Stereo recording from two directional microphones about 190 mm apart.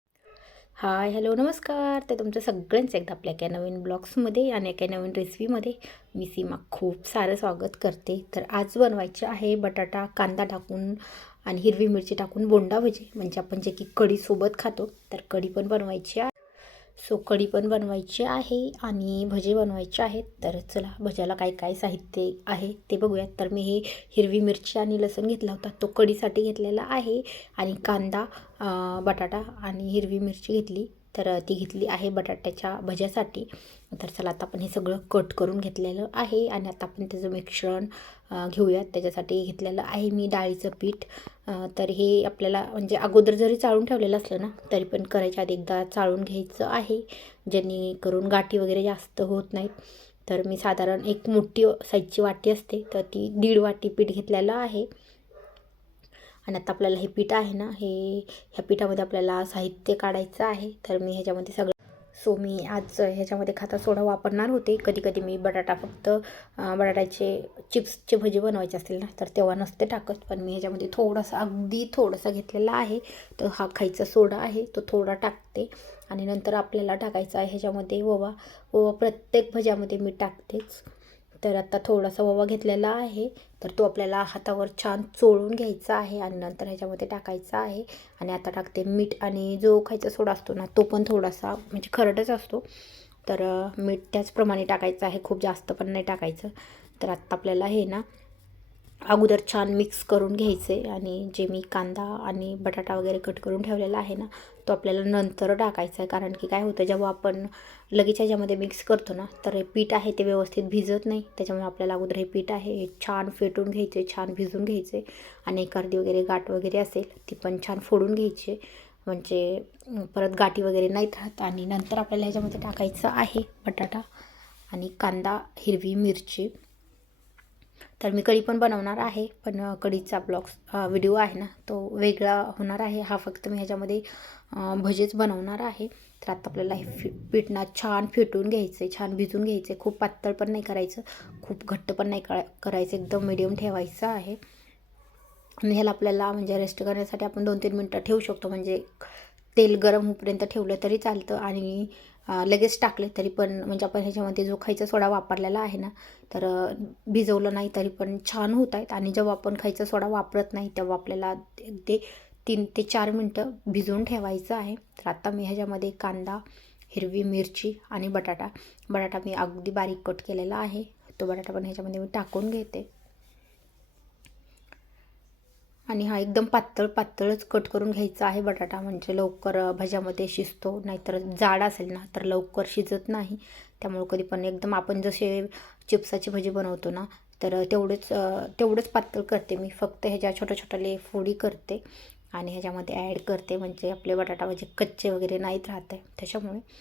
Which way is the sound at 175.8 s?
15° left (ahead or behind).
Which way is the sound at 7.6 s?
20° left (ahead or behind).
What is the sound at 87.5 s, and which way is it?
A woman's voice, 15° left (ahead or behind).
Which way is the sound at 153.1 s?
15° left (ahead or behind).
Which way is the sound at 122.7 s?
35° left (ahead or behind).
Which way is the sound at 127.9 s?
10° left (ahead or behind).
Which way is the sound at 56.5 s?
10° left (ahead or behind).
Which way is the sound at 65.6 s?
5° left (ahead or behind).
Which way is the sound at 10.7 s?
5° left (ahead or behind).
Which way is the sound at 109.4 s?
15° left (ahead or behind).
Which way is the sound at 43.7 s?
10° left (ahead or behind).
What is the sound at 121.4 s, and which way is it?
A woman's voice, 30° left (ahead or behind).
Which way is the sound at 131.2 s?
15° left (ahead or behind).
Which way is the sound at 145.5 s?
15° left (ahead or behind).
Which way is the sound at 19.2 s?
15° left (ahead or behind).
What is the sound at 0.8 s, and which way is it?
Speech, 5° left (ahead or behind).